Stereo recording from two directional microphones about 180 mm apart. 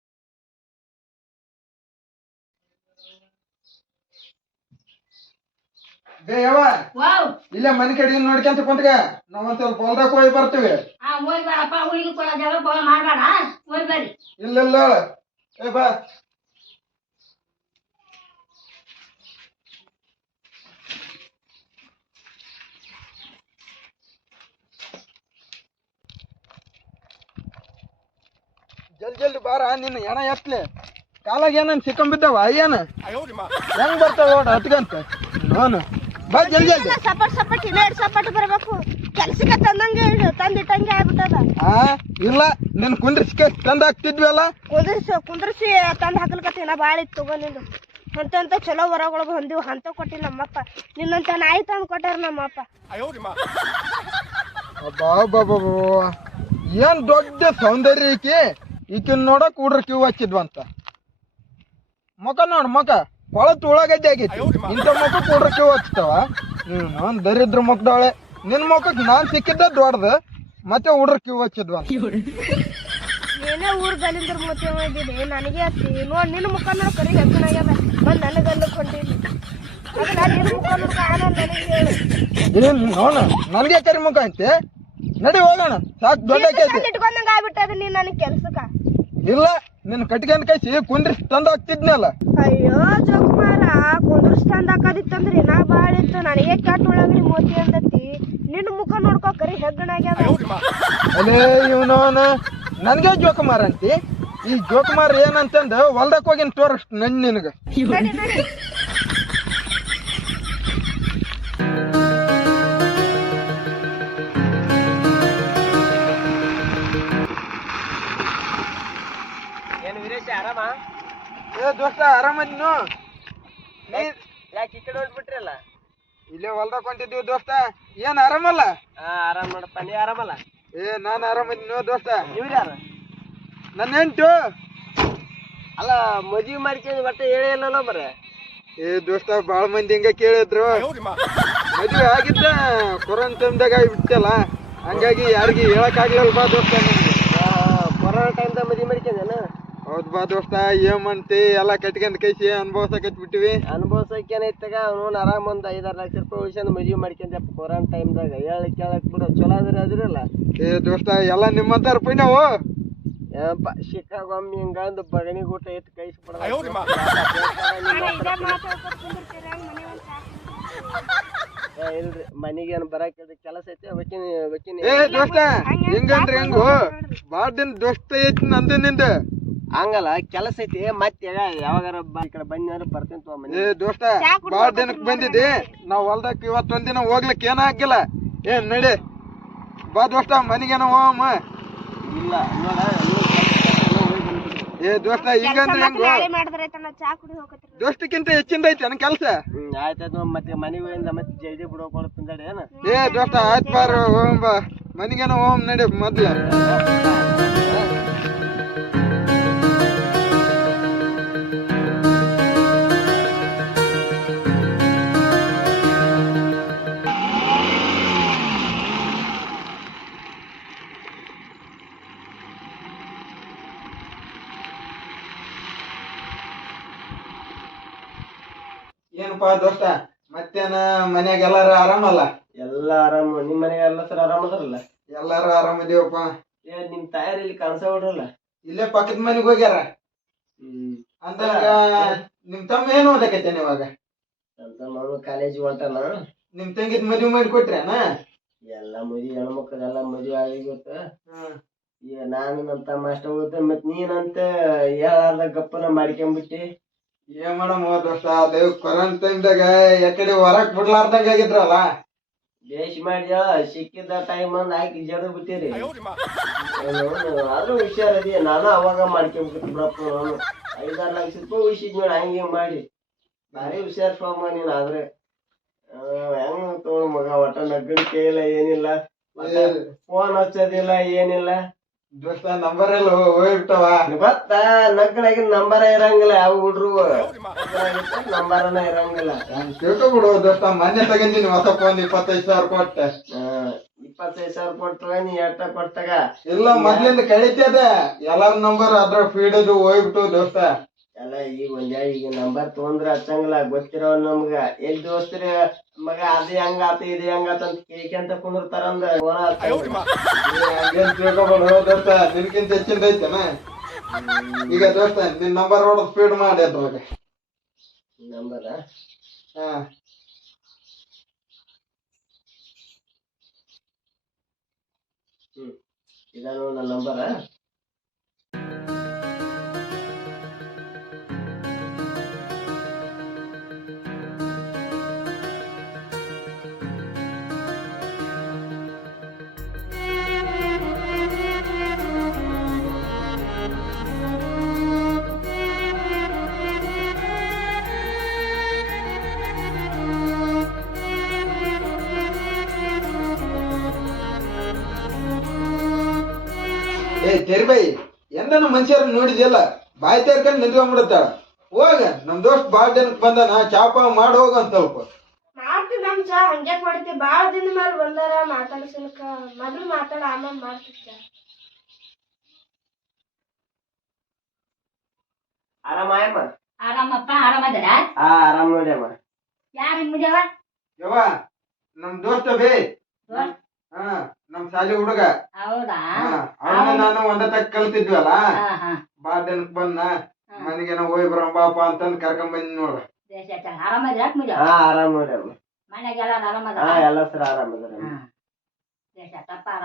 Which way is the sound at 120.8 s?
25° right (ahead or behind).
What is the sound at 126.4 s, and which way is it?
Speech, 5° left (ahead or behind).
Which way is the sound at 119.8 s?
5° left (ahead or behind).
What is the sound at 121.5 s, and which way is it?
Speech, 5° left (ahead or behind).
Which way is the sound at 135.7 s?
10° right (ahead or behind).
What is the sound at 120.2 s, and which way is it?
Speech, centre (ahead or behind).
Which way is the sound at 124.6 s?
10° right (ahead or behind).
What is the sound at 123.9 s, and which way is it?
Bleat, 5° right (ahead or behind).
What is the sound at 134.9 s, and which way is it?
Vehicle, 20° right (ahead or behind).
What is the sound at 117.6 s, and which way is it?
Vehicle, 5° right (ahead or behind).